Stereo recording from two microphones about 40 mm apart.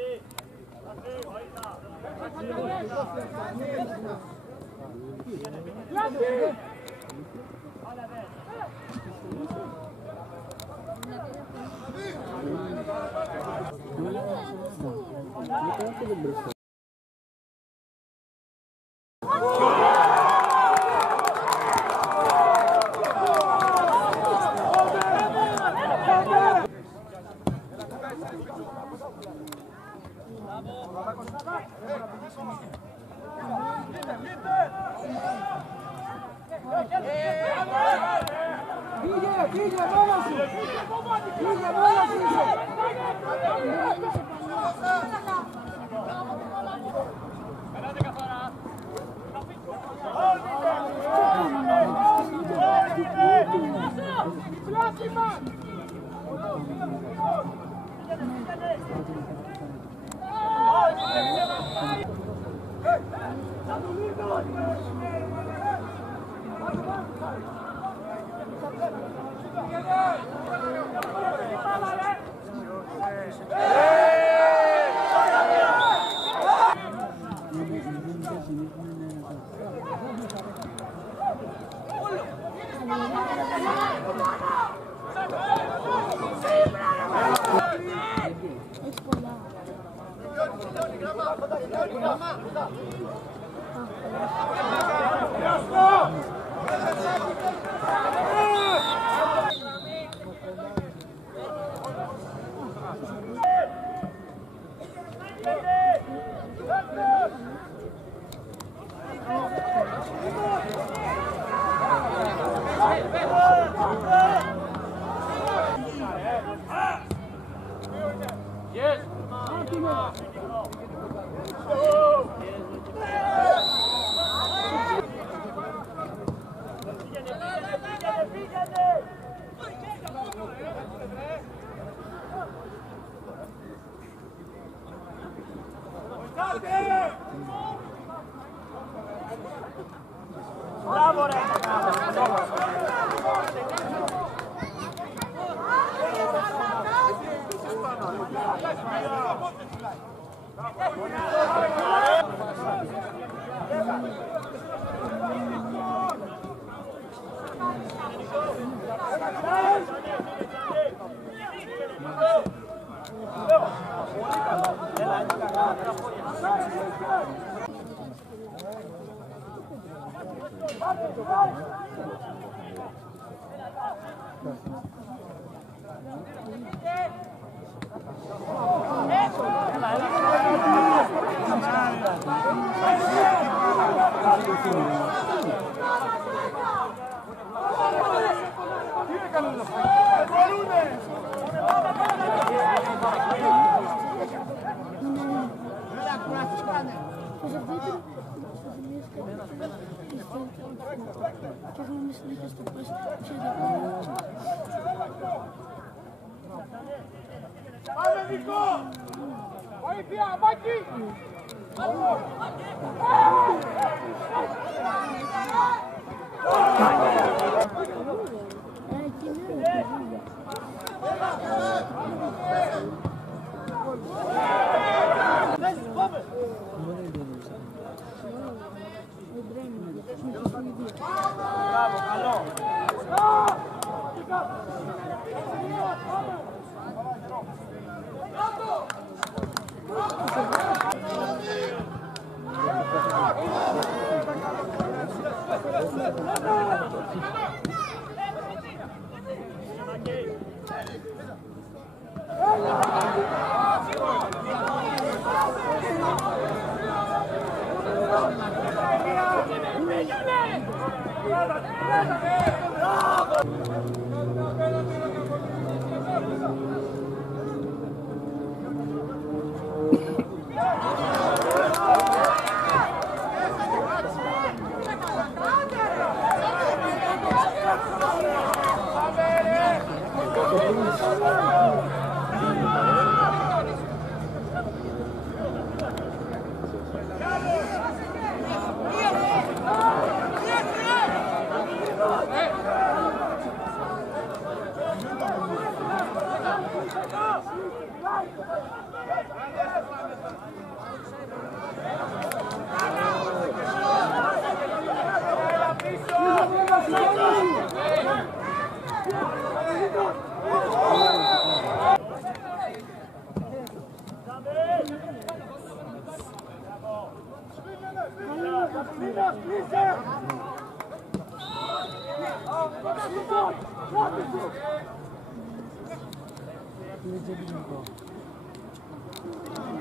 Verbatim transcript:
Bravo Vai, Nico! Vai, Pia, vai aqui! Bravo, allora!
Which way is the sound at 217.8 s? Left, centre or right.
Left.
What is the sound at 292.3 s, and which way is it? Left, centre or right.
Chatter, centre.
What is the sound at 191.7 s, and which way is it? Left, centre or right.
Run, centre.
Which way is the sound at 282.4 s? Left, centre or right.
Centre.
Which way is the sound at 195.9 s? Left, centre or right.
Left.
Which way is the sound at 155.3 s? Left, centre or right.
Centre.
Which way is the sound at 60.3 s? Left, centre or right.
Centre.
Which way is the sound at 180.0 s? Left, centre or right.
Centre.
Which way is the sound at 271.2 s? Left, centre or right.
Centre.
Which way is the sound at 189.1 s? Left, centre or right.
Centre.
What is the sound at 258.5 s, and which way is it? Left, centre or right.
Chatter, centre.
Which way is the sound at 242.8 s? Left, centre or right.
Right.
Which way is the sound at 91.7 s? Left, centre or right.
Centre.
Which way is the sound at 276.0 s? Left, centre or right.
Centre.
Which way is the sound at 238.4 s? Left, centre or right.
Centre.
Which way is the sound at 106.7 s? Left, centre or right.
Centre.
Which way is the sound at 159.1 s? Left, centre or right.
Centre.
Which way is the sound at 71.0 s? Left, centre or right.
Centre.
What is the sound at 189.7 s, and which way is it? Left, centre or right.
Speech, centre.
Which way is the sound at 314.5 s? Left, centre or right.
Centre.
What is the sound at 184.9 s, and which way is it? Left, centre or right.
Chatter, centre.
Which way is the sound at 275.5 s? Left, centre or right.
Centre.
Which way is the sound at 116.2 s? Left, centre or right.
Centre.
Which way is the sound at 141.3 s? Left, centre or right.
Centre.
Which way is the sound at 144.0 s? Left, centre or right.
Centre.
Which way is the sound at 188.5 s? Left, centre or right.
Left.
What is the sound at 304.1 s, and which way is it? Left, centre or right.
Chatter, centre.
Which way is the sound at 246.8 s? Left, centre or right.
Centre.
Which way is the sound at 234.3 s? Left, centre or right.
Centre.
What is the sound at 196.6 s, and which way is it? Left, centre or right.
Speech, left.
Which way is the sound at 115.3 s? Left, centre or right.
Centre.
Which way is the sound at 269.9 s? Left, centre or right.
Centre.